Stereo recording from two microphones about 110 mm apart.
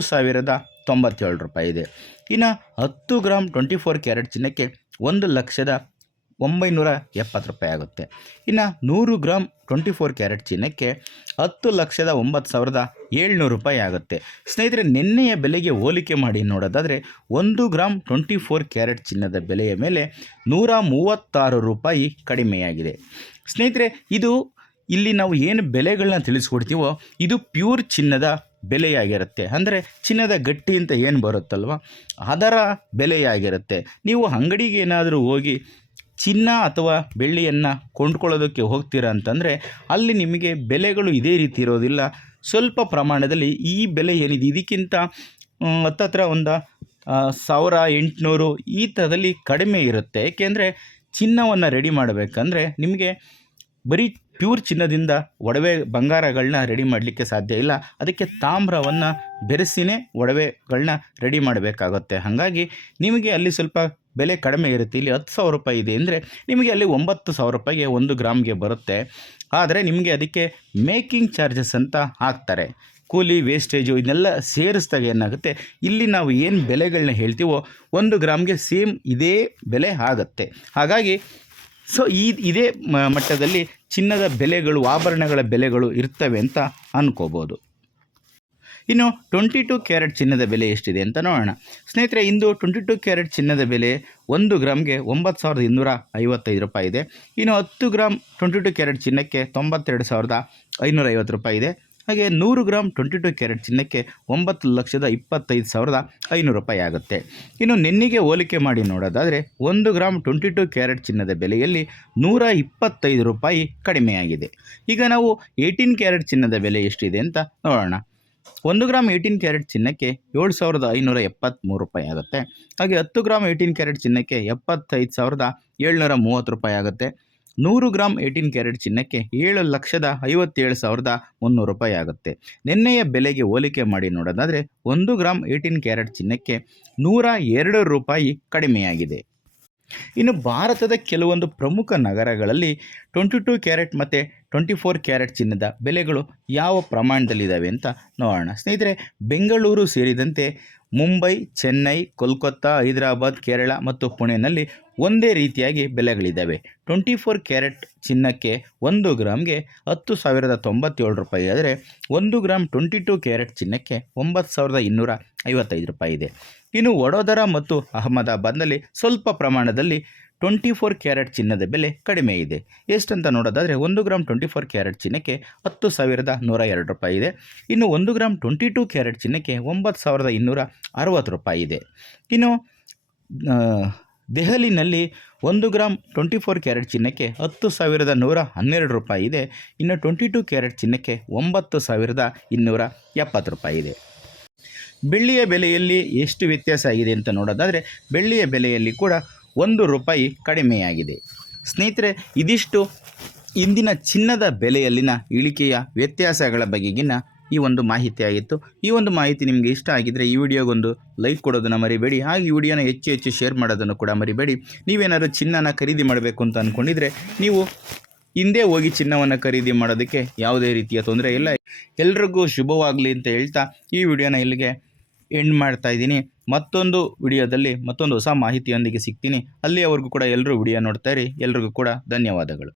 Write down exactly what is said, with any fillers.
ಸಾವಿರದ ತೊಂಬತ್ತೇಳು ರೂಪಾಯಿ ಇದೆ. ಇನ್ನು ಹತ್ತು ಗ್ರಾಮ್ ಟ್ವೆಂಟಿ ಫೋರ್ ಕ್ಯಾರೆಟ್ ಚಿನ್ನಕ್ಕೆ ಒಂದು ಲಕ್ಷದ ಒಂಬೈನೂರ ಎಪ್ಪತ್ತು ರೂಪಾಯಿ ಆಗುತ್ತೆ. ಇನ್ನು ನೂರು ಗ್ರಾಮ್ ಟ್ವೆಂಟಿ ಫೋರ್ ಕ್ಯಾರೆಟ್ ಚಿನ್ನಕ್ಕೆ ಹತ್ತು ಲಕ್ಷದ ಒಂಬತ್ತು ಸಾವಿರದ ಏಳ್ನೂರು ರೂಪಾಯಿ ಆಗುತ್ತೆ. ಸ್ನೇಹಿತರೆ, ನಿನ್ನೆಯ ಬೆಲೆಗೆ ಹೋಲಿಕೆ ಮಾಡಿ ನೋಡೋದಾದರೆ ಒಂದು ಗ್ರಾಮ್ ಟ್ವೆಂಟಿ ಫೋರ್ ಕ್ಯಾರೆಟ್ ಚಿನ್ನದ ಬೆಲೆಯ ಮೇಲೆ ನೂರ ಮೂವತ್ತಾರು ರೂಪಾಯಿ ಕಡಿಮೆಯಾಗಿದೆ. ಸ್ನೇಹಿತರೆ, ಇದು ಇಲ್ಲಿ ನಾವು ಏನು ಬೆಲೆಗಳನ್ನ ತಿಳಿಸ್ಕೊಡ್ತೀವೋ ಇದು ಪ್ಯೂರ್ ಚಿನ್ನದ ಬೆಲೆಯಾಗಿರುತ್ತೆ. ಅಂದರೆ ಚಿನ್ನದ ಗಟ್ಟಿ ಅಂತ ಏನು ಬರುತ್ತಲ್ವ ಅದರ ಬೆಲೆಯಾಗಿರುತ್ತೆ. ನೀವು ಅಂಗಡಿಗೆ ಏನಾದರೂ ಹೋಗಿ ಚಿನ್ನ ಅಥವಾ ಬೆಳ್ಳಿಯನ್ನು ಕೊಂಡ್ಕೊಳ್ಳೋದಕ್ಕೆ ಹೋಗ್ತೀರಾ ಅಂತಂದರೆ ಅಲ್ಲಿ ನಿಮಗೆ ಬೆಲೆಗಳು ಇದೇ ರೀತಿ ಇರೋದಿಲ್ಲ. ಸ್ವಲ್ಪ ಪ್ರಮಾಣದಲ್ಲಿ ಈ ಬೆಲೆ ಏನಿದೆ ಇದಕ್ಕಿಂತ ಹತ್ತತ್ರ ಒಂದು ಸಾವಿರ ಎಂಟುನೂರು ಈ ಥರದಲ್ಲಿ ಕಡಿಮೆ ಇರುತ್ತೆ. ಏಕೆಂದರೆ ಚಿನ್ನವನ್ನು ರೆಡಿ ಮಾಡಬೇಕಂದ್ರೆ ನಿಮಗೆ ಬರೀ ಪ್ಯೂರ್ ಚಿನ್ನದಿಂದ ಒಡವೆ ಬಂಗಾರಗಳನ್ನ ರೆಡಿ ಮಾಡಲಿಕ್ಕೆ ಸಾಧ್ಯ ಇಲ್ಲ. ಅದಕ್ಕೆ ತಾಮ್ರವನ್ನು ಬೆರೆಸಿನೇ ಒಡವೆಗಳನ್ನ ರೆಡಿ ಮಾಡಬೇಕಾಗುತ್ತೆ. ಹಾಗಾಗಿ ನಿಮಗೆ ಅಲ್ಲಿ ಸ್ವಲ್ಪ ಬೆಲೆ ಕಡಿಮೆ ಇರುತ್ತೆ. ಇಲ್ಲಿ ಹತ್ತು ಸಾವಿರ ರೂಪಾಯಿ ಇದೆ ಅಂದರೆ ನಿಮಗೆ ಅಲ್ಲಿ ಒಂಬತ್ತು ಸಾವಿರ ರೂಪಾಯಿಗೆ ಒಂದು ಗ್ರಾಮ್ಗೆ ಬರುತ್ತೆ. ಆದರೆ ನಿಮಗೆ ಅದಕ್ಕೆ ಮೇಕಿಂಗ್ ಚಾರ್ಜಸ್ ಅಂತ ಹಾಕ್ತಾರೆ. ಕೂಲಿ, ವೇಸ್ಟೇಜು ಇದನ್ನೆಲ್ಲ ಸೇರಿಸಿದಾಗ ಏನಾಗುತ್ತೆ, ಇಲ್ಲಿ ನಾವು ಏನು ಬೆಲೆಗಳನ್ನ ಹೇಳ್ತೀವೋ ಒಂದು ಗ್ರಾಮ್ಗೆ ಸೇಮ್ ಇದೇ ಬೆಲೆ ಆಗುತ್ತೆ. ಹಾಗಾಗಿ ಸೊ ಈ ಇದೇ ಮಟ್ಟದಲ್ಲಿ ಚಿನ್ನದ ಬೆಲೆಗಳು, ಆಭರಣಗಳ ಬೆಲೆಗಳು ಇರ್ತವೆ ಅಂತ ಅಂದ್ಕೋಬೋದು. ಇನ್ನು ಟ್ವೆಂಟಿ ಟು ಕ್ಯಾರೆಟ್ ಚಿನ್ನದ ಬೆಲೆ ಎಷ್ಟಿದೆ ಅಂತ ನೋಡೋಣ. ಸ್ನೇಹಿತರೆ, ಇಂದು ಟ್ವೆಂಟಿ ಟು ಕ್ಯಾರೆಟ್ ಚಿನ್ನದ ಬೆಲೆ ಒಂದು ಗ್ರಾಮ್ಗೆ ಒಂಬತ್ತು ಸಾವಿರದ ಇನ್ನೂರ ಐವತ್ತೈದು ರೂಪಾಯಿ ಇದೆ. ಇನ್ನು ಹತ್ತು ಗ್ರಾಮ್ ಟ್ವೆಂಟಿ ಟು ಕ್ಯಾರೆಟ್ ಚಿನ್ನಕ್ಕೆ ತೊಂಬತ್ತೆರಡು ಸಾವಿರದ ಐನೂರ ಐವತ್ತು ರೂಪಾಯಿ ಇದೆ. ಹಾಗೆ ನೂರು ಗ್ರಾಮ್ ಟ್ವೆಂಟಿ ಟು ಕ್ಯಾರೆಟ್ ಚಿನ್ನಕ್ಕೆ ಒಂಬತ್ತು ಲಕ್ಷದ ಇಪ್ಪತ್ತೈದು ಸಾವಿರದ ಐನೂರು ರೂಪಾಯಿ ಆಗುತ್ತೆ. ಇನ್ನು ನೆನ್ನೆಗೆ ಹೋಲಿಕೆ ಮಾಡಿ ನೋಡೋದಾದರೆ ಒಂದು ಗ್ರಾಮ್ ಟ್ವೆಂಟಿ ಟು ಕ್ಯಾರೆಟ್ ಚಿನ್ನದ ಬೆಲೆಯಲ್ಲಿ ನೂರ ಇಪ್ಪತ್ತೈದು ರೂಪಾಯಿ ಕಡಿಮೆಯಾಗಿದೆ. ಈಗ ನಾವು ಏಯ್ಟೀನ್ ಕ್ಯಾರೆಟ್ ಚಿನ್ನದ ಬೆಲೆ ಎಷ್ಟಿದೆ ಅಂತ ನೋಡೋಣ. ಒಂದು ಗ್ರಾಮ್ ಏಯ್ಟೀನ್ ಕ್ಯಾರೆಟ್ ಚಿನ್ನಕ್ಕೆ ಏಳು ಸಾವಿರದ ಐನೂರ ಎಪ್ಪತ್ತ್ಮೂರು ರೂಪಾಯಿ ಆಗುತ್ತೆ. ಹಾಗೆ ಹತ್ತು ಗ್ರಾಮ್ ಏಯ್ಟೀನ್ ಕ್ಯಾರೆಟ್ ಚಿನ್ನಕ್ಕೆ ಎಪ್ಪತ್ತೈದು ಸಾವಿರದ ಏಳ್ನೂರ ಮೂವತ್ತು ರೂಪಾಯಿ ಆಗುತ್ತೆ. ನೂರು ಗ್ರಾಮ್ ಏಯ್ಟೀನ್ ಕ್ಯಾರೆಟ್ ಚಿನ್ನಕ್ಕೆ ಏಳು ಲಕ್ಷದ ಐವತ್ತೇಳು ಸಾವಿರದ ಮುನ್ನೂರು ರೂಪಾಯಿ ಆಗುತ್ತೆ. ನಿನ್ನೆಯ ಬೆಲೆಗೆ ಹೋಲಿಕೆ ಮಾಡಿ ನೋಡೋದಾದರೆ ಒಂದು ಗ್ರಾಮ್ ಏಯ್ಟೀನ್ ಕ್ಯಾರೆಟ್ ಚಿನ್ನಕ್ಕೆ ನೂರ ಎರಡು ರೂಪಾಯಿ ಕಡಿಮೆಯಾಗಿದೆ. ಇನ್ನು ಭಾರತದ ಕೆಲವೊಂದು ಪ್ರಮುಖ ನಗರಗಳಲ್ಲಿ ಟ್ವೆಂಟಿ ಟೂ ಕ್ಯಾರೆಟ್ ಮತ್ತು ಟ್ವೆಂಟಿ ಫೋರ್ ಕ್ಯಾರೆಟ್ ಚಿನ್ನದ ಬೆಲೆಗಳು ಯಾವ ಪ್ರಮಾಣದಲ್ಲಿದ್ದಾವೆ ಅಂತ ನೋಡೋಣ. ಸ್ನೇಹಿತರೆ, ಬೆಂಗಳೂರು ಸೇರಿದಂತೆ ಮುಂಬೈ, ಚೆನ್ನೈ, ಕೋಲ್ಕತ್ತಾ, ಹೈದರಾಬಾದ್, ಕೇರಳ ಮತ್ತು ಪುಣೆಯಲ್ಲಿ ಒಂದೇ ರೀತಿಯಾಗಿ ಬೆಲೆಗಳಿದ್ದಾವೆ. ಟ್ವೆಂಟಿ ಫೋರ್ ಕ್ಯಾರೆಟ್ ಚಿನ್ನಕ್ಕೆ ಒಂದು ಗ್ರಾಮ್ಗೆ ಹತ್ತು ಸಾವಿರದ ತೊಂಬತ್ತೇಳು ರೂಪಾಯಿ ಆದರೆ ಒಂದು ಗ್ರಾಮ್ ಟ್ವೆಂಟಿ ಟೂ ಕ್ಯಾರೆಟ್ ಚಿನ್ನಕ್ಕೆ ಒಂಬತ್ತು ಸಾವಿರದ ಇನ್ನೂರ ಐವತ್ತೈದು ರೂಪಾಯಿ ಇದೆ. ಇನ್ನು ವಡೋದರ ಮತ್ತು ಅಹಮದಾಬಾದ್ನಲ್ಲಿ ಸ್ವಲ್ಪ ಪ್ರಮಾಣದಲ್ಲಿ ಟ್ವೆಂಟಿ ಫೋರ್ ಕ್ಯಾರೆಟ್ ಚಿನ್ನದ ಬೆಲೆ ಕಡಿಮೆ ಇದೆ. ಎಷ್ಟಂತ ನೋಡೋದಾದರೆ ಒಂದು ಗ್ರಾಮ್ ಟ್ವೆಂಟಿ ಫೋರ್ ಕ್ಯಾರೆಟ್ ಚಿನ್ನಕ್ಕೆ ಹತ್ತು ಸಾವಿರದ ನೂರ ಎರಡು ರೂಪಾಯಿ ಇದೆ. ಇನ್ನು ಒಂದು ಗ್ರಾಮ್ ಟ್ವೆಂಟಿ ಟೂ ಕ್ಯಾರೆಟ್ ಚಿನ್ನಕ್ಕೆ ಒಂಬತ್ತು ಸಾವಿರದ ಇನ್ನೂರ ಅರವತ್ತು ರೂಪಾಯಿ ಇದೆ. ಇನ್ನು ದೆಹಲಿನಲ್ಲಿ ಒಂದು ಗ್ರಾಮ್ ಟ್ವೆಂಟಿ ಫೋರ್ ಕ್ಯಾರೆಟ್ ಚಿನ್ನಕ್ಕೆ ಹತ್ತು ಸಾವಿರದ ನೂರ ಹನ್ನೆರಡು ರೂಪಾಯಿ ಇದೆ. ಇನ್ನು ಟ್ವೆಂಟಿ ಟೂ ಕ್ಯಾರೆಟ್ ಚಿನ್ನಕ್ಕೆ ಒಂಬತ್ತು ಸಾವಿರದ ಇನ್ನೂರ ಎಪ್ಪತ್ತು ರೂಪಾಯಿ ಇದೆ. ಬೆಳ್ಳಿಯ ಬೆಲೆಯಲ್ಲಿ ಎಷ್ಟು ವ್ಯತ್ಯಾಸ ಆಗಿದೆ ಅಂತ ನೋಡೋದಾದರೆ ಬೆಳ್ಳಿಯ ಬೆಲೆಯಲ್ಲಿ ಕೂಡ ಒಂದು ರೂಪಾಯಿ ಕಡಿಮೆಯಾಗಿದೆ. ಸ್ನೇಹಿತರೆ, ಇದಿಷ್ಟು ಇಂದಿನ ಚಿನ್ನದ ಬೆಲೆಯಲ್ಲಿನ ಇಳಿಕೆಯ ವ್ಯತ್ಯಾಸಗಳ ಬಗೆಗಿನ ಈ ಒಂದು ಮಾಹಿತಿಯಾಗಿತ್ತು. ಈ ಒಂದು ಮಾಹಿತಿ ನಿಮಗೆ ಇಷ್ಟ ಆಗಿದ್ದರೆ ಈ ವಿಡಿಯೋಗೊಂದು ಲೈಕ್ ಕೊಡೋದನ್ನು ಮರಿಬೇಡಿ. ಹಾಗೆ ಈ ವಿಡಿಯೋನ ಹೆಚ್ಚು ಹೆಚ್ಚು ಶೇರ್ ಮಾಡೋದನ್ನು ಕೂಡ ಮರಿಬೇಡಿ. ನೀವೇನಾದರೂ ಚಿನ್ನನ ಖರೀದಿ ಮಾಡಬೇಕು ಅಂತ ಅಂದ್ಕೊಂಡಿದ್ರೆ ನೀವು ಹಿಂದೆ ಹೋಗಿ ಚಿನ್ನವನ್ನು ಖರೀದಿ ಮಾಡೋದಕ್ಕೆ ಯಾವುದೇ ರೀತಿಯ ತೊಂದರೆ ಇಲ್ಲ. ಎಲ್ರಿಗೂ ಶುಭವಾಗಲಿ ಅಂತ ಹೇಳ್ತಾ ಈ ವಿಡಿಯೋನ ಇಲ್ಲಿಗೆ ಎಂಡ್ ಮಾಡ್ತಾ ಇದ್ದೀನಿ. ಮತ್ತೊಂದು ವಿಡಿಯೋದಲ್ಲಿ ಮತ್ತೊಂದು ಹೊಸ ಮಾಹಿತಿಯೊಂದಿಗೆ ಸಿಗ್ತೀನಿ. ಅಲ್ಲಿಯವರೆಗೂ ಕೂಡ ಎಲ್ಲರೂ ವಿಡಿಯೋ ನೋಡ್ತಾ ಇರಿ. ಎಲ್ರಿಗೂ ಕೂಡ ಧನ್ಯವಾದಗಳು.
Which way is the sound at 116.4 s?
20° left (ahead or behind).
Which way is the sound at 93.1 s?
15° left (ahead or behind).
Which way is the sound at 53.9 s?
20° left (ahead or behind).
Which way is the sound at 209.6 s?
20° left (ahead or behind).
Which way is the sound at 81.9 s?
20° left (ahead or behind).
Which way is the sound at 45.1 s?
5° left (ahead or behind).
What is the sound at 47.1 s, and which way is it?
Speech, 15° left (ahead or behind).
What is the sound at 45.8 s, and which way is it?
Speech, 20° left (ahead or behind).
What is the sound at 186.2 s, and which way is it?
Speech, 25° left (ahead or behind).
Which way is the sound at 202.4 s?
Centre (ahead or behind).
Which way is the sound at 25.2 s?
20° left (ahead or behind).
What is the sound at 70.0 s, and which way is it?
Speech, 15° left (ahead or behind).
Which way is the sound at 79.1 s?
30° left (ahead or behind).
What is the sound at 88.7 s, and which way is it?
Speech, 15° left (ahead or behind).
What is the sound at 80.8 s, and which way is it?
Speech, 10° left (ahead or behind).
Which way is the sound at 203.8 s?
20° left (ahead or behind).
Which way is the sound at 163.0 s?
25° left (ahead or behind).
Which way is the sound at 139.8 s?
15° left (ahead or behind).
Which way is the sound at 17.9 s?
10° left (ahead or behind).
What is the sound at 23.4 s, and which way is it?
Speech, 15° left (ahead or behind).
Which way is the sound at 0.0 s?
20° left (ahead or behind).